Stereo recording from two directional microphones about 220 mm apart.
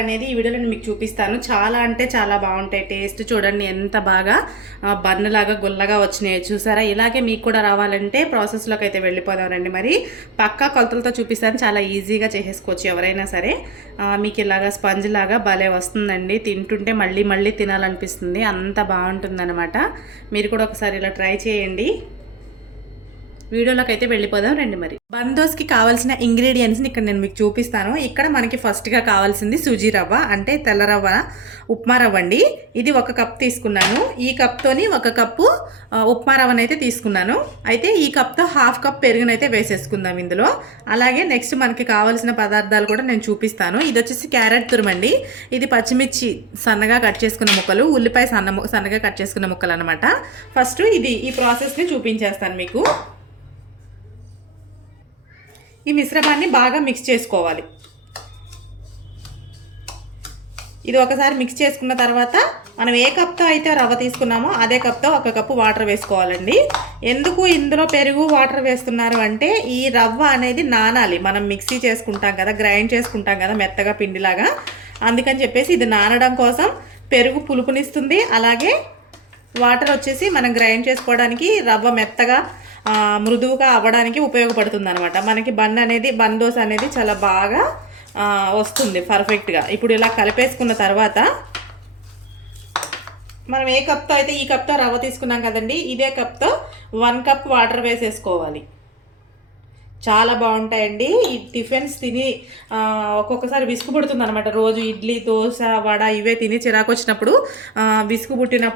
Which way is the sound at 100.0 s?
30° right (ahead or behind).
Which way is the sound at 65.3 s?
40° right (ahead or behind).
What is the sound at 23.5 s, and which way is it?
A woman's voice, 50° right (ahead or behind).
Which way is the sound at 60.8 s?
40° right (ahead or behind).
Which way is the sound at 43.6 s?
50° right (ahead or behind).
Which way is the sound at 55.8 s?
45° right (ahead or behind).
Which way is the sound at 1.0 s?
40° right (ahead or behind).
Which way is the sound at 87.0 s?
35° right (ahead or behind).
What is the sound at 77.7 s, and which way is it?
A woman's voice, 40° right (ahead or behind).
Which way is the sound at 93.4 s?
35° right (ahead or behind).